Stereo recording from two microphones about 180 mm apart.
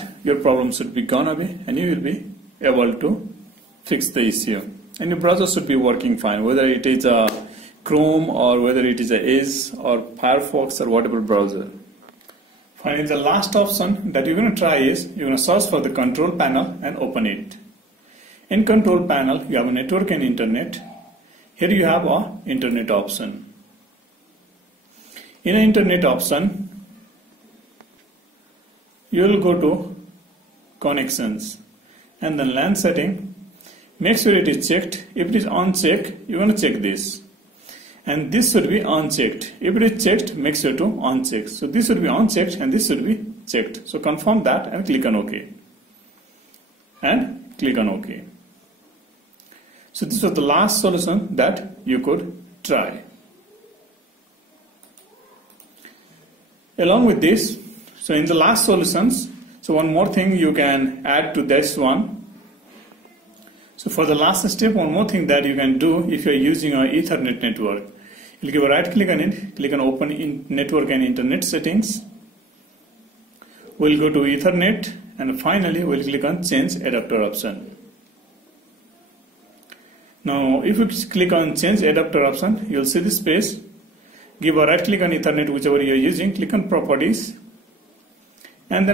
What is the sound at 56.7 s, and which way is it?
A man's voice, 35° right (ahead or behind).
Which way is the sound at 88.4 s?
40° right (ahead or behind).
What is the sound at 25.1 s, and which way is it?
Speech, 40° right (ahead or behind).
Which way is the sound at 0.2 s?
35° right (ahead or behind).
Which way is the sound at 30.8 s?
40° right (ahead or behind).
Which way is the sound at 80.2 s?
40° right (ahead or behind).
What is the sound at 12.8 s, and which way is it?
Speech, 45° right (ahead or behind).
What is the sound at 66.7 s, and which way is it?
A man's voice, 45° right (ahead or behind).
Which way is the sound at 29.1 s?
35° right (ahead or behind).